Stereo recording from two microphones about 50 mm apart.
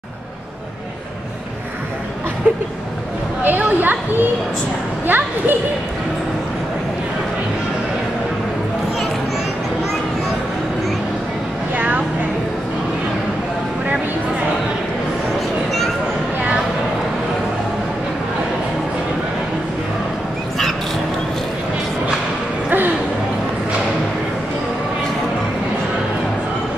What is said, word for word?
Ew, yucky! Yucky! Yeah, okay. Whatever you say. Yeah.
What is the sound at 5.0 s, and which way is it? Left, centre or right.
A child's voice, right.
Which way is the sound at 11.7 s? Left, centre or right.
Right.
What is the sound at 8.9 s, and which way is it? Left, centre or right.
Children playing, centre.